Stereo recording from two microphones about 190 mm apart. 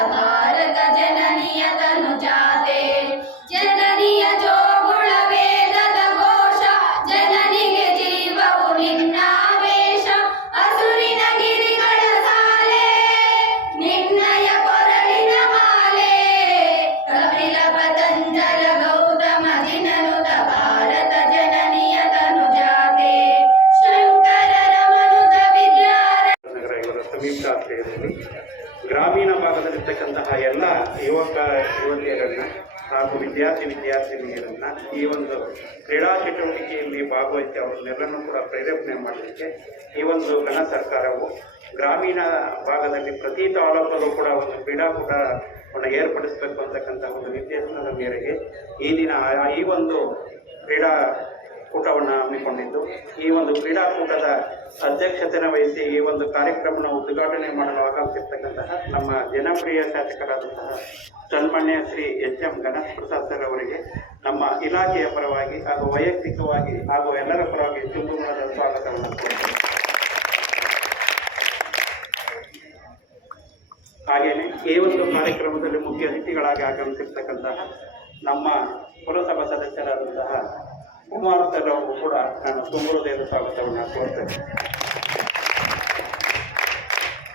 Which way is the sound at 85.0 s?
25° right (ahead or behind).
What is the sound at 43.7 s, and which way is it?
A man's voice, 65° left (ahead or behind).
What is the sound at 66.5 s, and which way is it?
A man's voice, 55° left (ahead or behind).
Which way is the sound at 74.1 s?
65° left (ahead or behind).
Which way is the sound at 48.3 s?
60° left (ahead or behind).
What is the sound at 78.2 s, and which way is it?
A man's voice, 50° left (ahead or behind).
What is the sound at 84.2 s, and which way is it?
Speech, 10° right (ahead or behind).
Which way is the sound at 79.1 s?
40° left (ahead or behind).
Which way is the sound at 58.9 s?
65° left (ahead or behind).